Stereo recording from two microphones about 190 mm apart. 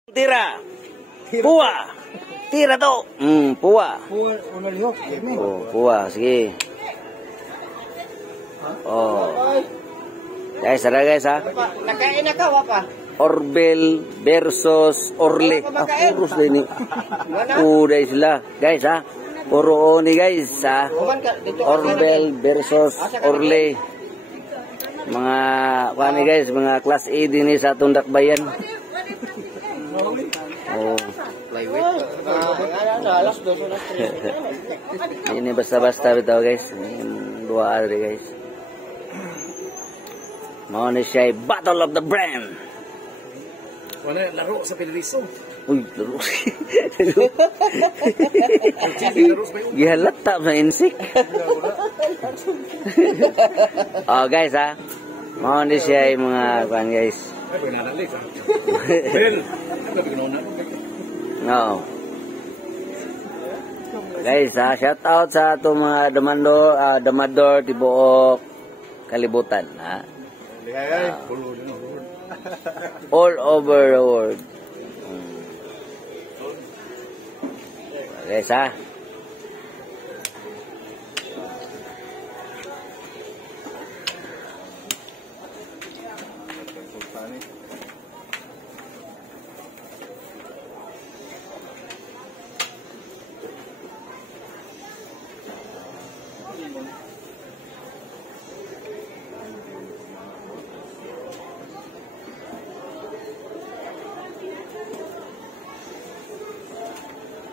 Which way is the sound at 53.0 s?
30° right (ahead or behind).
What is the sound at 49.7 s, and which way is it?
Speech, 10° left (ahead or behind).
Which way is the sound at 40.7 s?
5° left (ahead or behind).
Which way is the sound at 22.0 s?
25° left (ahead or behind).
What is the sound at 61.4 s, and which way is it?
Speech, 10° left (ahead or behind).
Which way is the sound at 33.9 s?
Centre (ahead or behind).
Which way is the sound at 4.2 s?
25° right (ahead or behind).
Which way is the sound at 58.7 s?
10° left (ahead or behind).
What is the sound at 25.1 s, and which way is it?
Speech, 5° left (ahead or behind).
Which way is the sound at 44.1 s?
60° right (ahead or behind).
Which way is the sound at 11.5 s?
35° right (ahead or behind).